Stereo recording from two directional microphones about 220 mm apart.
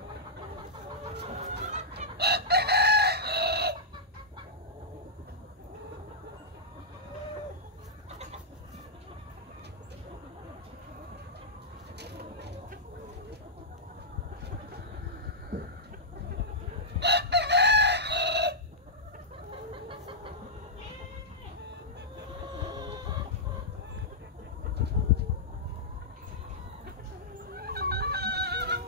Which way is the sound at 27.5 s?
45° right (ahead or behind).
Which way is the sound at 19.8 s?
25° right (ahead or behind).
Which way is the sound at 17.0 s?
50° right (ahead or behind).